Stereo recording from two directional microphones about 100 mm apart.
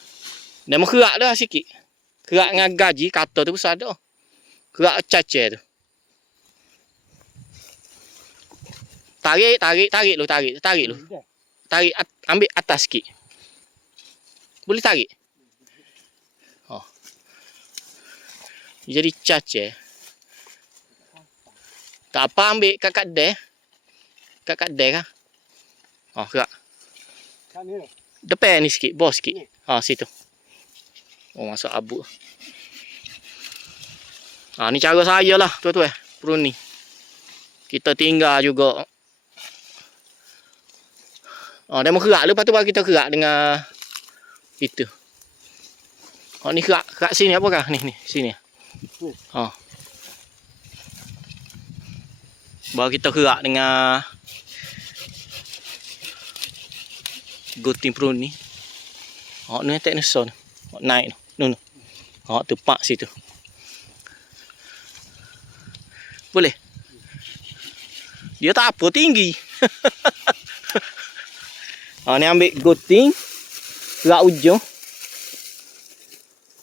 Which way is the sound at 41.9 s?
40° right (ahead or behind).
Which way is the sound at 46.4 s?
50° right (ahead or behind).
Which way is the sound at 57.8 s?
25° right (ahead or behind).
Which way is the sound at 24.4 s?
60° right (ahead or behind).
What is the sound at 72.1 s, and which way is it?
Speech, 25° right (ahead or behind).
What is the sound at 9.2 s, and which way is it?
Speech, 45° right (ahead or behind).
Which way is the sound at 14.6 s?
70° right (ahead or behind).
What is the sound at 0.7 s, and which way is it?
Speech, 65° right (ahead or behind).